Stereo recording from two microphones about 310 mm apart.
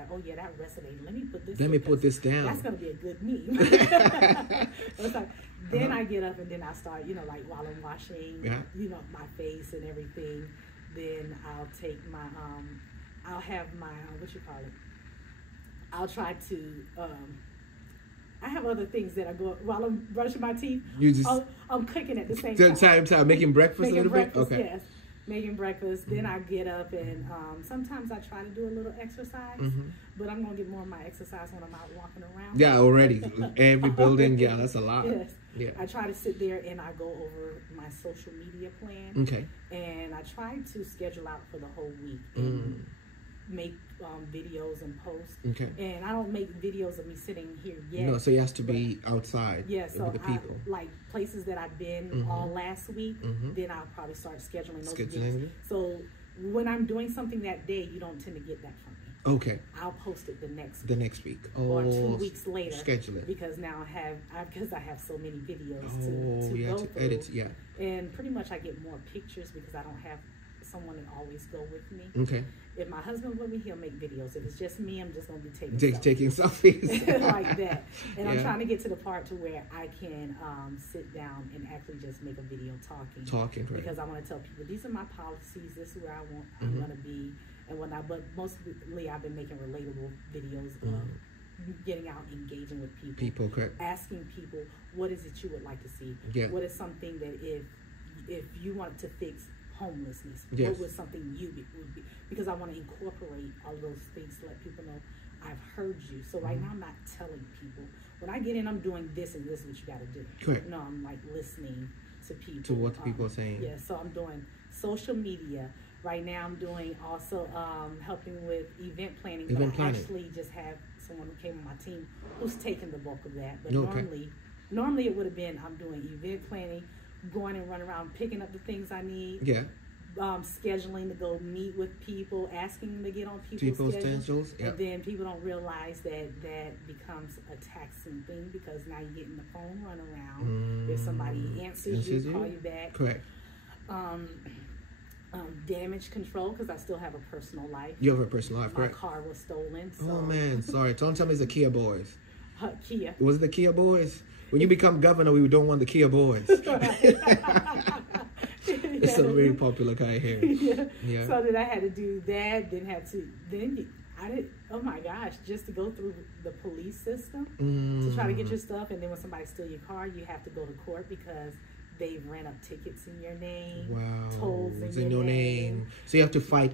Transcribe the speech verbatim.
Oh yeah, that resonated. Let me put this. Let me put this down. That's gonna be a good me. It's like, then uh-huh. I get up and then I start, you know, like while I'm washing, yeah. you know, my face and everything. Then I'll take my, um, I'll have my, uh, what you call it? I'll try to. Um, I have other things that I go while I'm brushing my teeth. You just. I'm, I'm cooking at the same time. Time, time, making breakfast making a little breakfast, bit. Okay. Yes. Making breakfast, then mm-hmm. I get up and um, sometimes I try to do a little exercise, mm-hmm. but I'm gonna get more of my exercise when I'm out walking around. Yeah, already every building, yeah, that's a lot. Yes, yeah. I try to sit there and I go over my social media plan. Okay, and I try to schedule out for the whole week and mm. make um, videos and posts. Okay, and I don't make videos of me sitting here yet. No, so it has to be outside. Yeah, so with the people. I, like places that I've been mm-hmm. all last week. Mm-hmm. Then I'll probably start scheduling those videos. So when I'm doing something that day, you don't tend to get that from me. Okay. I'll post it the next week. The next week. Oh, or two weeks later. Schedule it. Because now I have, I, because I have so many videos oh, to, to yeah, go to through. Edit, yeah. And pretty much I get more pictures because I don't have someone to always go with me. Okay. If my husband with me, he'll make videos. If it's just me, I'm just going to be taking Take, selfies. Taking selfies. Like that. And yeah. I'm trying to get to the part to where I can um, sit down and actually just make a video talking. Talking, right. Because I want to tell people, these are my policies. This is where I want, mm-hmm. I'm going to be and whatnot. But mostly I've been making relatable videos mm-hmm. of getting out, engaging with people. People, correct. Asking people, what is it you would like to see? Yeah. What is something that if if you wanted to fix homelessness, yes. what was something you be, would be, because I want to incorporate all of those things to let people know I've heard you. So right mm-hmm. now I'm not telling people. When I get in, I'm doing this and this is what you got to do. Correct. No, I'm like listening to people. To what the people um, are saying. Yeah, so I'm doing social media. Right now I'm doing also um, helping with event planning. Event but I planning. actually just have someone who came on my team who's taking the bulk of that. But okay. normally, normally it would have been I'm doing event planning, going and run around picking up the things I need. Yeah. Um, scheduling to go meet with people, asking them to get on people's, people's schedules. Yep. And then people don't realize that that becomes a taxing thing because now you're getting the phone run around. Mm. If somebody answers you, you, call you back. Correct. Um, um, damage control because I still have a personal life. You have a personal life, correct? My car was stolen. So. Oh man, sorry. Don't tell me it's the Kia boys. Uh, Kia. Was it the Kia boys? When you become governor, we don't want the Kia boys. It's a very popular guy here. Yeah. yeah. So then I had to do that. Then had to then I did. Oh my gosh! Just to go through the police system mm. to try to get your stuff, and then when somebody steals your car, you have to go to court because they ran up tickets in your name. Wow. Tolls in, in your, your name. name. So you have to fight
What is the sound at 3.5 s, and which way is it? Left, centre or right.
Speech, centre.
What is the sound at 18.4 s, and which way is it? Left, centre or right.
A woman's voice, centre.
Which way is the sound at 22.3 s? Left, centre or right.
Right.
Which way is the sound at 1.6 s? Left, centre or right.
Centre.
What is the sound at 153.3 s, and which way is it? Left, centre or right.
Speech, right.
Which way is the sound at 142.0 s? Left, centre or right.
Right.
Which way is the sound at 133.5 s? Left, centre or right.
Right.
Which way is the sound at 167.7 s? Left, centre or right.
Centre.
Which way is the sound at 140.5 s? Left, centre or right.
Right.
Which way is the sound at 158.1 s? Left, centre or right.
Centre.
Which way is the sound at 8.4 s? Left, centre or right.
Right.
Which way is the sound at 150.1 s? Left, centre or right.
Right.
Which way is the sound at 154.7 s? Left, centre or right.
Right.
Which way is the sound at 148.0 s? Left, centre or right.
Right.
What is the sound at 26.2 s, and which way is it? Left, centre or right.
A woman's voice, centre.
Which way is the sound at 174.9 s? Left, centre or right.
Right.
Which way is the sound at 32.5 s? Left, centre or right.
Centre.